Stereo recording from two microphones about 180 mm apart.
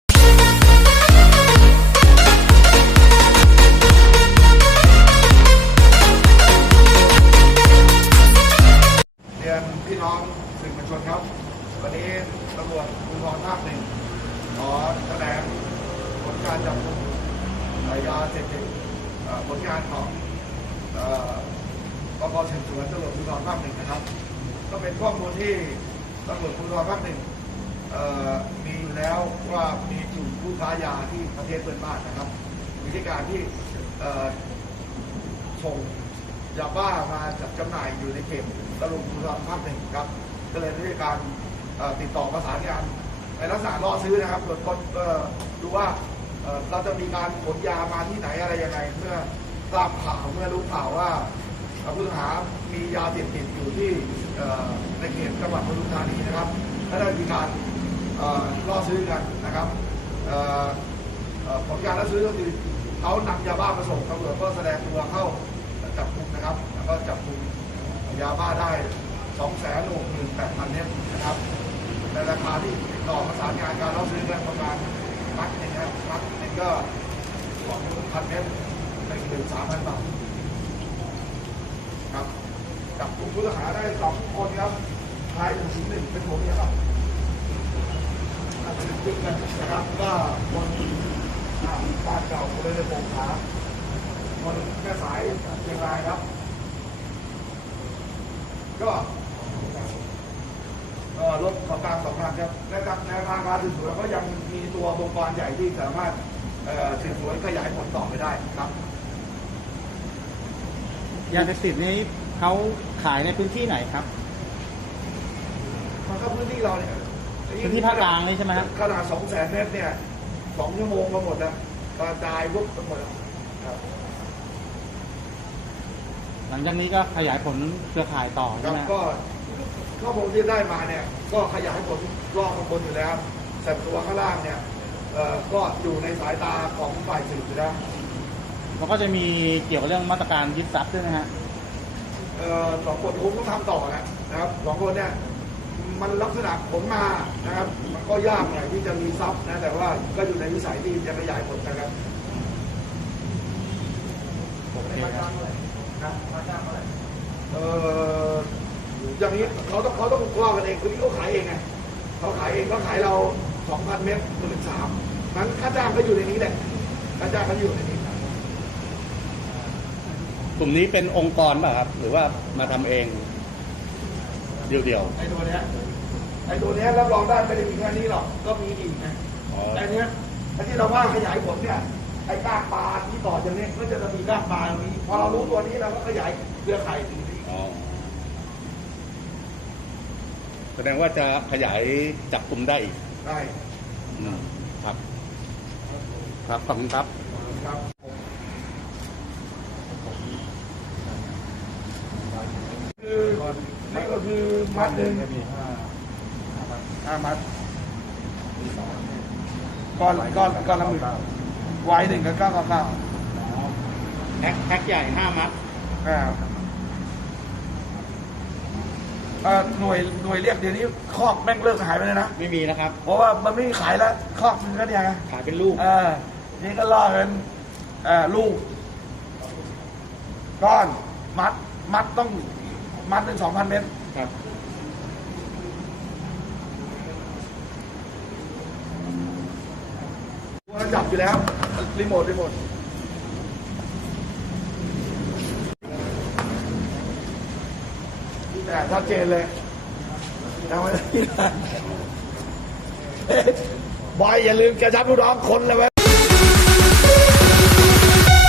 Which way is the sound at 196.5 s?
25° left (ahead or behind).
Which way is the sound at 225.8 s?
10° right (ahead or behind).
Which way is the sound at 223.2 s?
5° right (ahead or behind).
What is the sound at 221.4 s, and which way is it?
A man's voice, 5° right (ahead or behind).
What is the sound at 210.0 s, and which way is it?
Speech, centre (ahead or behind).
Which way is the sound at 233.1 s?
10° right (ahead or behind).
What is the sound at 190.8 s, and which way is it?
Speech, 45° left (ahead or behind).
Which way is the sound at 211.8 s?
10° right (ahead or behind).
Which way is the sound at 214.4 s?
50° right (ahead or behind).